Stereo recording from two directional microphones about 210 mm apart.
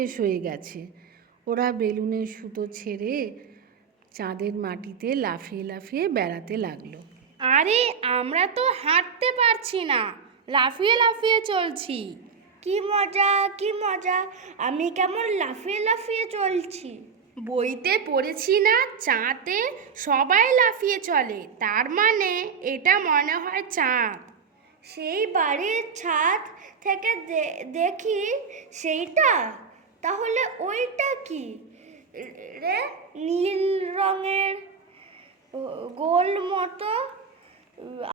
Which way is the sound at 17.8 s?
50° right (ahead or behind).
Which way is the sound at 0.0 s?
40° right (ahead or behind).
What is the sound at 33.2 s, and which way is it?
A child's voice, 30° right (ahead or behind).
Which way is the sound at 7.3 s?
30° right (ahead or behind).